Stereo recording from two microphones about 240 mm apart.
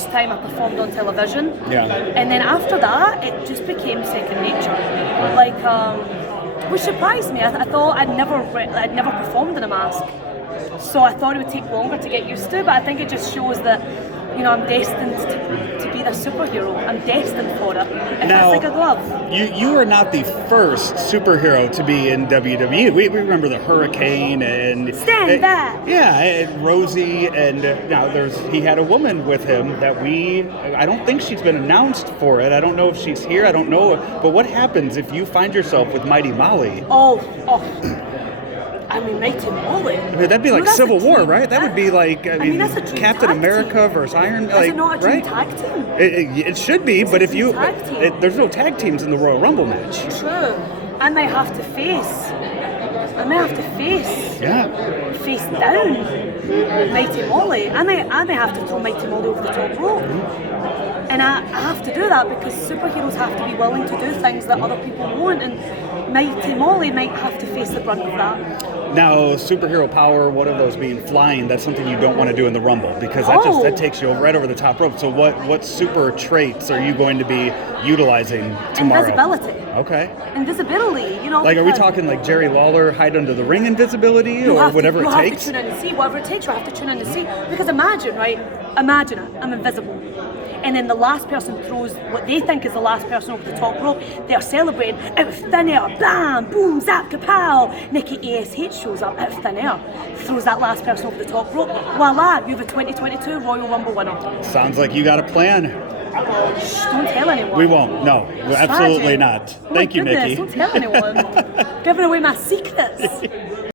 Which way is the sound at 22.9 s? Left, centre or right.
Right.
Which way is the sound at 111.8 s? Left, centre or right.
Centre.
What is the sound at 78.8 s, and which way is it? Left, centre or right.
A man's voice, right.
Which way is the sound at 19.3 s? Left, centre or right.
Right.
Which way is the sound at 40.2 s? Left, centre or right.
Right.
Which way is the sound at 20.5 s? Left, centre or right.
Right.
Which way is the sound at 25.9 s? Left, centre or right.
Right.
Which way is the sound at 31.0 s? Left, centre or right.
Right.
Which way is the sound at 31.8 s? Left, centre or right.
Right.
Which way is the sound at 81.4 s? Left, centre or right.
Right.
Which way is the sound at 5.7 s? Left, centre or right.
Centre.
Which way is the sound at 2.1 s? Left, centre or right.
Centre.